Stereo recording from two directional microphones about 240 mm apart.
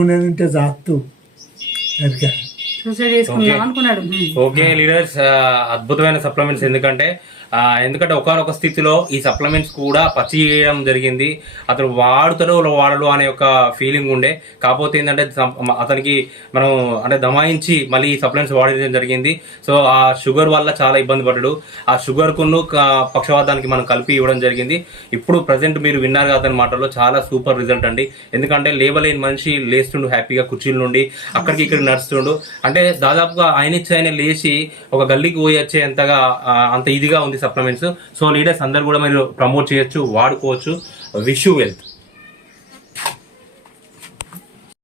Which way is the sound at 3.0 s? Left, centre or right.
Centre.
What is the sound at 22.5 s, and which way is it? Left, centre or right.
Speech, centre.